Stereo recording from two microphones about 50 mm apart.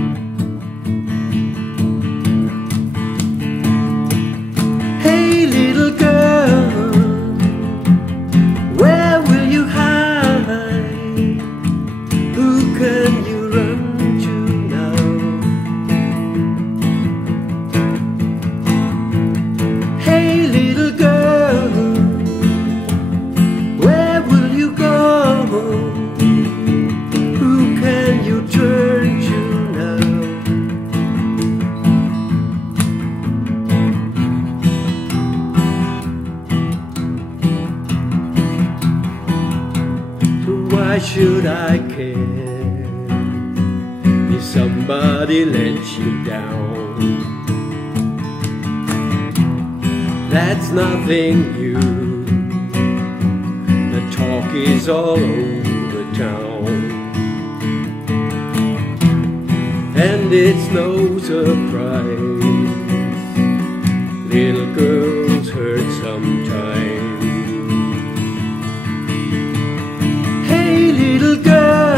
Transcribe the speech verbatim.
Hey little girl, where will you hide? Who can you run to now? Hey little girl, where will you go? Who can you turn to now? Why should I care if somebody lets you down? That's nothing new. The talk is all over town, and it's no surprise little girls hurt sometimes. Hey little girl,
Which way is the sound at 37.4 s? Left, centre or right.
Left.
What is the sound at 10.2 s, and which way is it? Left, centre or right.
Music, left.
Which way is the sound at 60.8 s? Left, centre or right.
Left.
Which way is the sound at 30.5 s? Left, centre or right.
Left.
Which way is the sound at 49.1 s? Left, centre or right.
Left.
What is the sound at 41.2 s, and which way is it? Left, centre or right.
Music, left.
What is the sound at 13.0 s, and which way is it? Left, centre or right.
Music, left.